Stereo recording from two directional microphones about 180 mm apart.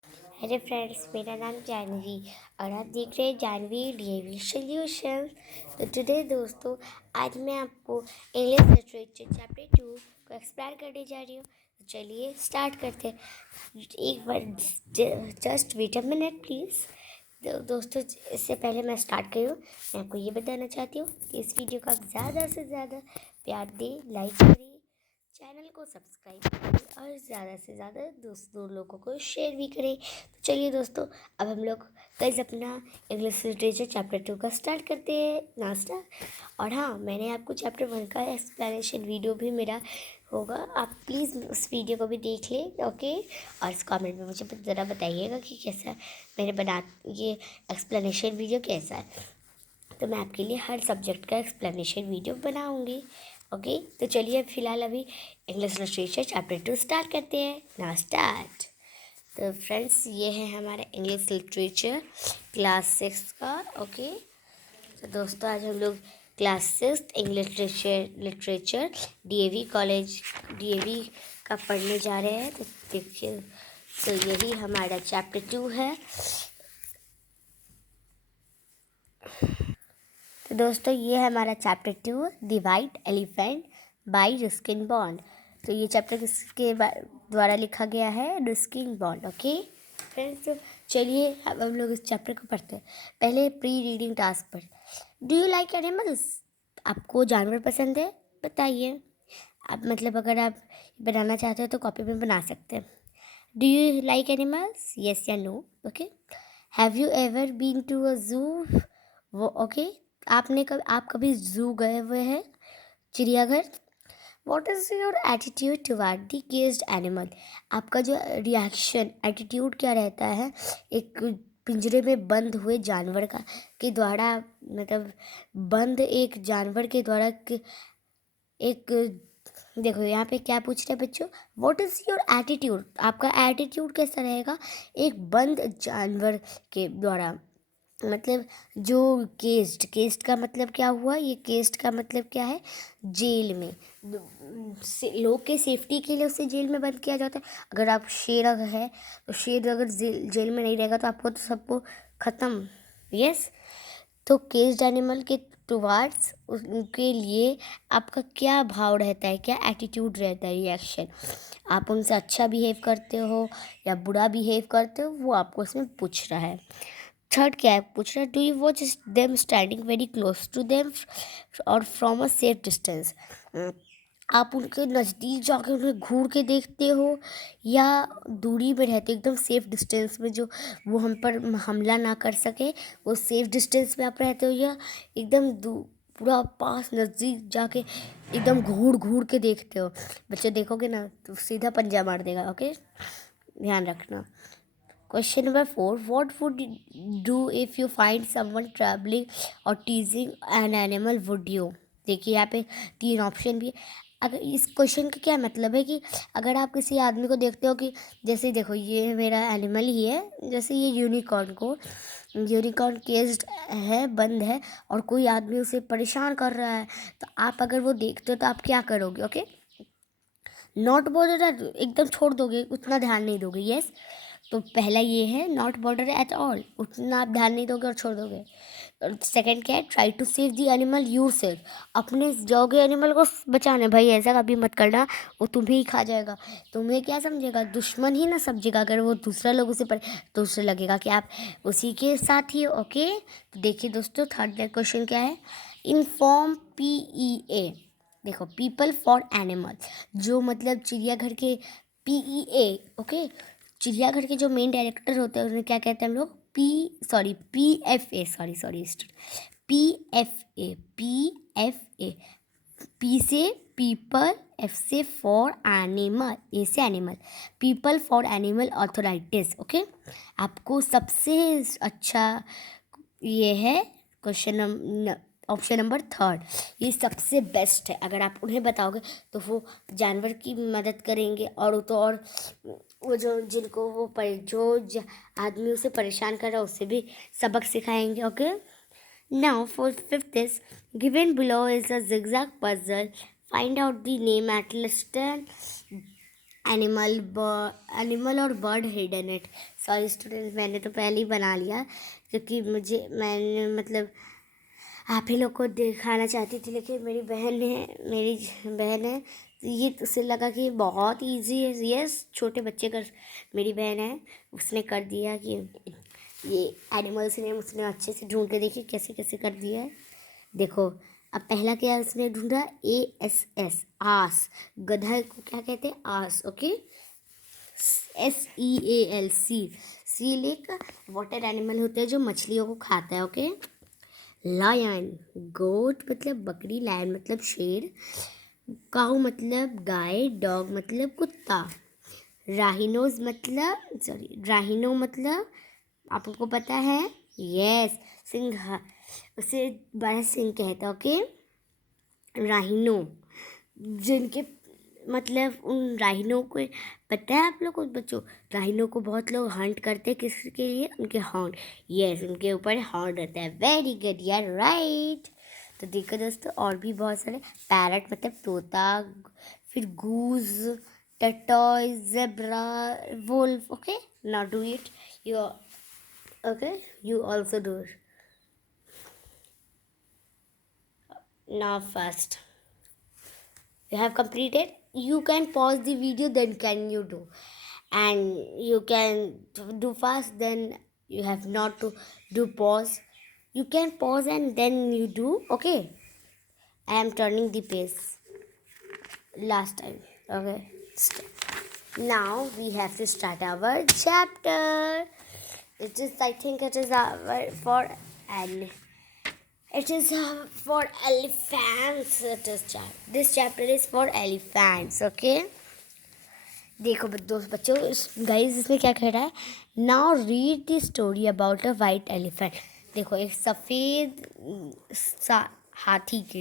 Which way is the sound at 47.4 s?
Centre (ahead or behind).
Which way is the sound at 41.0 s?
20° right (ahead or behind).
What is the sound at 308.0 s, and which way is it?
A woman's voice, 10° left (ahead or behind).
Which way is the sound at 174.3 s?
25° left (ahead or behind).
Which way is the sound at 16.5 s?
10° right (ahead or behind).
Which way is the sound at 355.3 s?
5° left (ahead or behind).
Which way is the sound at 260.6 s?
25° left (ahead or behind).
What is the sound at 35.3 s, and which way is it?
A woman's voice, 10° right (ahead or behind).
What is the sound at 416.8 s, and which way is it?
A child's voice, 15° left (ahead or behind).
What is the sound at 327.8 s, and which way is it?
A woman's voice, 25° left (ahead or behind).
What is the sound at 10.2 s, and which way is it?
A woman's voice, centre (ahead or behind).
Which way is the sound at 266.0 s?
20° left (ahead or behind).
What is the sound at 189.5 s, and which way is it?
A woman's voice, 25° left (ahead or behind).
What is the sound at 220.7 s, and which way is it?
A woman's voice, 20° left (ahead or behind).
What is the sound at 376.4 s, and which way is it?
A woman's voice, 15° left (ahead or behind).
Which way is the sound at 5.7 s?
15° left (ahead or behind).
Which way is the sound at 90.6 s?
25° left (ahead or behind).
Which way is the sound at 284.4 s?
5° left (ahead or behind).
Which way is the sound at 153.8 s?
20° left (ahead or behind).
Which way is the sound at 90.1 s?
40° left (ahead or behind).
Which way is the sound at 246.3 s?
15° left (ahead or behind).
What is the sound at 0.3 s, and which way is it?
Speech, centre (ahead or behind).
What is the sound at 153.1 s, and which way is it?
A woman's voice, 30° left (ahead or behind).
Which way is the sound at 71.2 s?
10° left (ahead or behind).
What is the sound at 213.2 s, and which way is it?
Speech, 20° left (ahead or behind).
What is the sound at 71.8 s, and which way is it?
Speech, 10° left (ahead or behind).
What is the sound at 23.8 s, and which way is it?
A woman's voice, centre (ahead or behind).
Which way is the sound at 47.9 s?
Centre (ahead or behind).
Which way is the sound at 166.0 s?
30° left (ahead or behind).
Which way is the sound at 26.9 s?
Centre (ahead or behind).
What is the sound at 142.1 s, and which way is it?
A woman's voice, 20° left (ahead or behind).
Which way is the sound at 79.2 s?
5° left (ahead or behind).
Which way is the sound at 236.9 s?
25° left (ahead or behind).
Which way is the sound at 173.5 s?
15° left (ahead or behind).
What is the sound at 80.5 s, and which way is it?
A woman's voice, 10° left (ahead or behind).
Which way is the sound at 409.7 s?
20° left (ahead or behind).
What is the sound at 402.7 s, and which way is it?
A child's voice, 15° left (ahead or behind).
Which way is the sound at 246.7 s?
30° left (ahead or behind).